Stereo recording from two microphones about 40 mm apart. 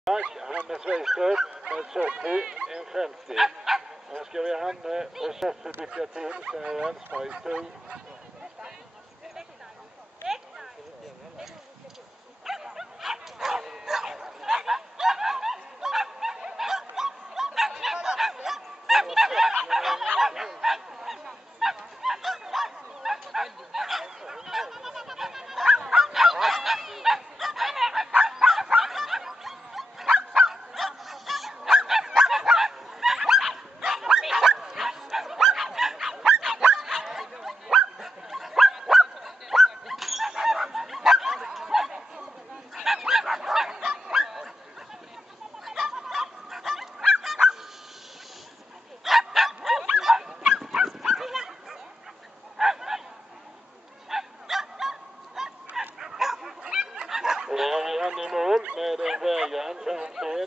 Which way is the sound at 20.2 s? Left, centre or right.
Centre.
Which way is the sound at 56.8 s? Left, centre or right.
Centre.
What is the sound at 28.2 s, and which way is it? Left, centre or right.
Bow-wow, centre.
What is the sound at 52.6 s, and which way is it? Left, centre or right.
Bow-wow, centre.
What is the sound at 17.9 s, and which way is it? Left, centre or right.
Honk, centre.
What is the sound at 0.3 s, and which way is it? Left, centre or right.
Speech, centre.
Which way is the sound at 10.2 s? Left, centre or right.
Centre.